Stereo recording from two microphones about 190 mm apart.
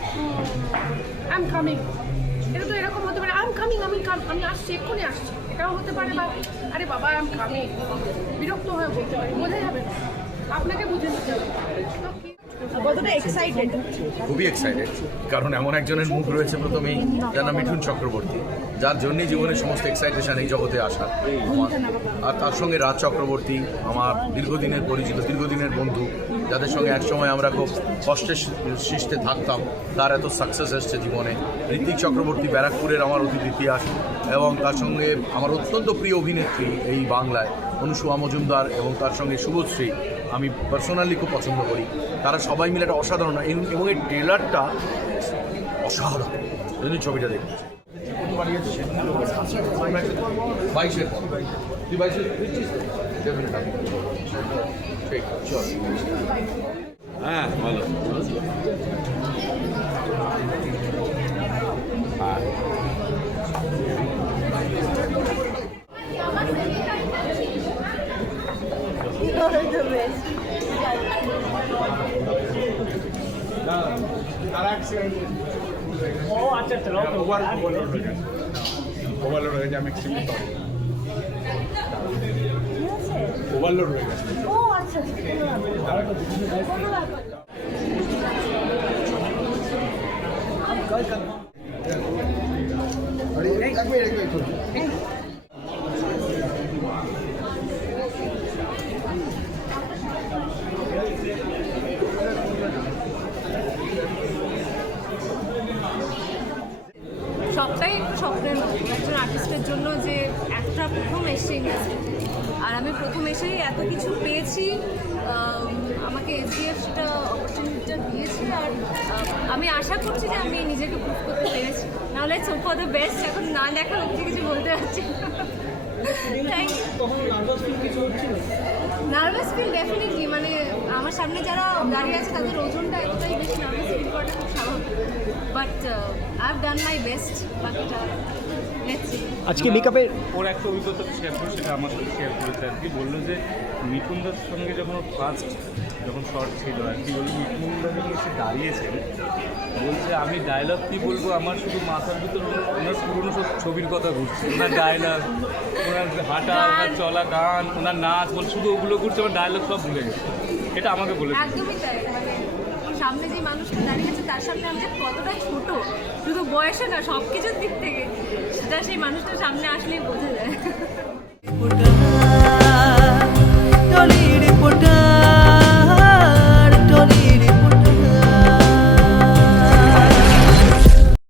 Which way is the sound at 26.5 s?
15° right (ahead or behind).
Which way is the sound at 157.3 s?
5° right (ahead or behind).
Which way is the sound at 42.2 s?
10° right (ahead or behind).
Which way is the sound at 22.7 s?
15° right (ahead or behind).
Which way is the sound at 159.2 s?
10° right (ahead or behind).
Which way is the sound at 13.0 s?
40° right (ahead or behind).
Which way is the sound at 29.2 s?
15° right (ahead or behind).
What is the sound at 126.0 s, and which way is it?
A woman's voice, 10° left (ahead or behind).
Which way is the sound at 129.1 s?
15° left (ahead or behind).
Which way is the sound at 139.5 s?
25° left (ahead or behind).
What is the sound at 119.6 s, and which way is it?
A woman's voice, 10° left (ahead or behind).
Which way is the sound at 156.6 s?
5° left (ahead or behind).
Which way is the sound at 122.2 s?
10° left (ahead or behind).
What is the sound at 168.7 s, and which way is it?
Speech, 10° left (ahead or behind).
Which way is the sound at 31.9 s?
15° right (ahead or behind).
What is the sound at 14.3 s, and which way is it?
A man's voice, 15° right (ahead or behind).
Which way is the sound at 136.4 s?
15° left (ahead or behind).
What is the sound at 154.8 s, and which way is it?
Speech, 15° right (ahead or behind).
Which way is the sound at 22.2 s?
15° right (ahead or behind).